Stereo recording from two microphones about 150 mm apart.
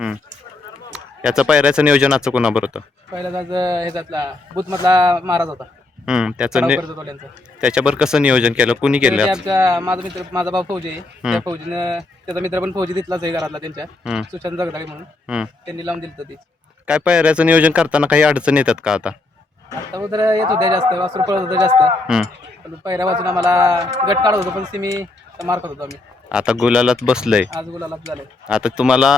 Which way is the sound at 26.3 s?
5° right (ahead or behind).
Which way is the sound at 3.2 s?
25° right (ahead or behind).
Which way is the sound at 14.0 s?
5° right (ahead or behind).